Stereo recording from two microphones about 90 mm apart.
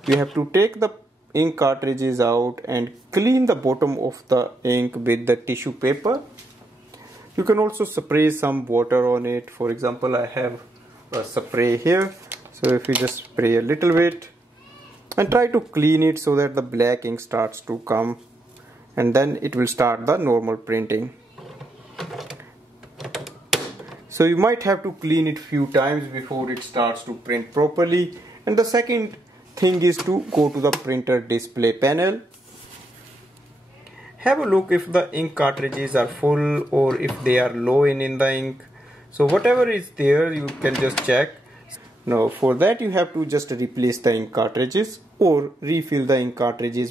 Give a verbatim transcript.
we have to take the ink cartridges out and clean the bottom of the ink with the tissue paper. You can also spray some water on it. For example, I have a spray here, so if you just spray a little bit and try to clean it so that the black ink starts to come, and then it will start the normal printing. So you might have to clean it few times before it starts to print properly. And the second thing is to go to the printer display panel. Have a look if the ink cartridges are full or if they are low in, in the ink. So whatever is there, you can just check. Now for that you have to just replace the ink cartridges or refill the ink cartridges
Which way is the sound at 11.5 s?
30° right (ahead or behind).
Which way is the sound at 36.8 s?
5° left (ahead or behind).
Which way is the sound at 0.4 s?
30° right (ahead or behind).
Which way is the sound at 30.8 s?
35° right (ahead or behind).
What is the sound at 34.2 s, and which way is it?
Speech, 10° right (ahead or behind).